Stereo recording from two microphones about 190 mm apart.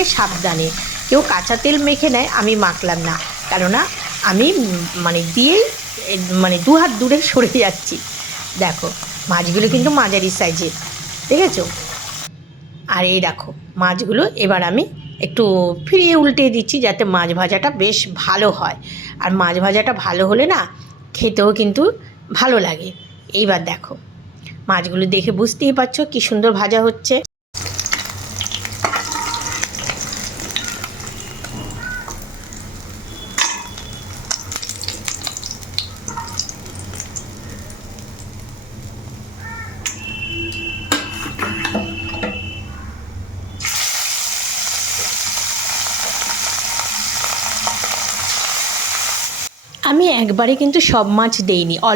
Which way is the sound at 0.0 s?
15° right (ahead or behind).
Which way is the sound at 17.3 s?
15° right (ahead or behind).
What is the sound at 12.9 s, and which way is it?
A woman's voice, 15° right (ahead or behind).